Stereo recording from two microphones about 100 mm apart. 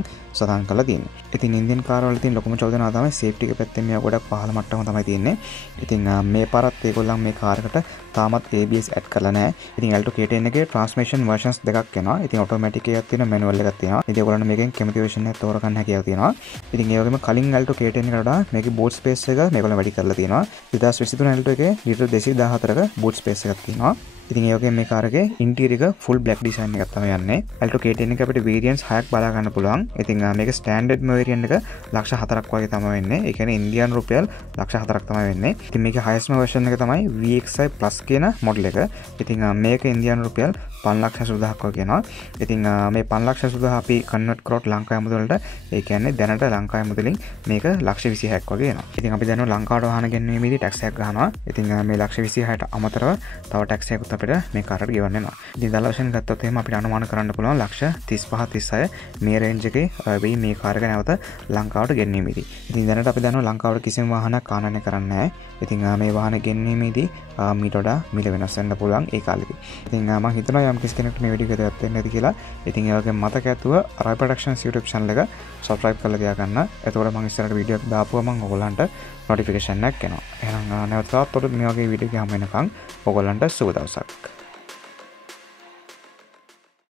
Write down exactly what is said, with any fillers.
සඳහන් කරලා තියෙනවා. ඉතින් ඉන්දියන් කාර් වල තියෙන ලොකුම චෝදනාව තමයි සේෆ්ටි එක පැත්තෙන් මේවා ගොඩක් පහළ මට්ටම තමයි තියෙන්නේ. ඉතින් මේ පාරත් ඒගොල්ලන් මේ කාර් එකට තාමත් A B S ඇඩ් කරලා නැහැ. ඉතින් Alto K ten එකේ transmission versions දෙකක් එනවා. ඉතින් automatic එකක් තියෙනවා, manual එකක් තියෙනවා. ඉතින් ඔයගොල්ලන්ට මේකෙන් කැමති version එක තෝරගන්න හැකියාව තියෙනවා. ඉතින් ඒ වගේම කලින් Alto K ten එකට වඩා මේකේ boot space එක මේගොල්ලන් වැඩි කරලා තියෙනවා. දෙදාස් විසිතුන Alto එකේ ලීටර් දෙසිය දහහතරක boot space එකක් තියෙනවා. ඉතින් ඒ වගේම මේ කාර් එකේ interior එක full black design එකක් තමයි යන්නේ. Alto K ten එක අපිට variants හයක් බලා ගන්න පුළුවන්. ඉතින් මේක standard variant එක ලක්ෂ හතරක් වගේ තමයි වෙන්නේ. ඒ කියන්නේ ඉන්දියානු රුපියල් ලක්ෂ හතරක් තමයි වෙන්නේ. ඉතින් මේකේ highest version එක තමයි V X I Plus කියන model එක. ඉතින් මේක ඉන්දියානු රුපියල් පන්ලක්ෂ හැත්තෑව වගේ වෙනවා. ඉතින් මේ පන්ලක්ෂ හැත්තෑව අපි convert කරොත් ලංකාවේ මුදලට ඒ කියන්නේ දැනට ලංකාවේ මුදලින් මේක ලක්ෂ විසිහයක් වගේ වෙනවා. ඉතින් අපි දන්නවා ලංකාවට වාහන ගැනීමේදී tax එකක් ගන්නවා. ඉතින් මේ ලක්ෂ විසිහයට අමතරව තව tax එකක් අපිට මේ කාර්ට ගෙවන්න වෙනවා. ඉතින් දාලා වශයෙන් ගත්තොත් එහෙම අපිට අනුමාන කරන්න පුළුවන් ලක්ෂ තිස්පහ තිස්හය මේ රේන්ජ් එකේ වෙයි මේ කාර් එක නැවත ලංකාවට ගෙන්නීමේදී. ඉතින් දැනට අපි දන්නවා ලංකාවට කිසිම වාහනයක් ආනයනය කරන්නේ නැහැ. ඉතින් මේ වාහන ගෙන්නීමේදී මීට වඩා මිල වෙනස් වෙන්න පුළුවන් ඒ කාලෙදී. ඉතින් මම හිතනවා යම් කිසි කෙනෙකුට මේ වීඩියෝ එක දෙයක් දෙන්න ඇති කියලා. ඉතින් ඒ වගේ මතක ඇතුව Arai Productions YouTube channel එක subscribe කරලා තියාගන්න. එතකොට මම ඉස්සරහට වීඩියෝ එකක් දාපුවම ඔයගොල්ලන්ට notification එකක් එනවා. එහෙනම් නැවතත් මේ වගේ වීඩියෝ එකක් හම් වෙනකන් ඔයගොල්ලන්ට සුබ දවසක්.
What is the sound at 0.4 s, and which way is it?
Speech, 35° left (ahead or behind).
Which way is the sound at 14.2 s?
20° left (ahead or behind).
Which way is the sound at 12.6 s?
30° left (ahead or behind).